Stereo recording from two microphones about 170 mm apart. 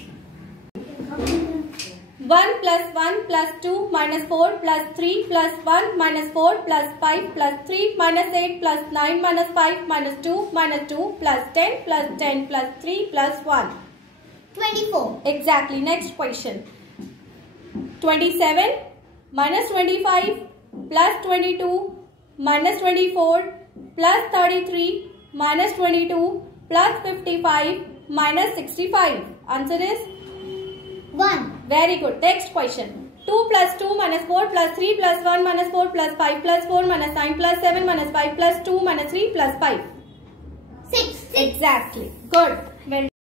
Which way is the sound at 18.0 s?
35° right (ahead or behind).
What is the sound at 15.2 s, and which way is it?
A woman's voice, 30° right (ahead or behind).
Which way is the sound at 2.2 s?
35° right (ahead or behind).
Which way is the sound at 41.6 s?
30° right (ahead or behind).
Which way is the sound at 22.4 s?
35° right (ahead or behind).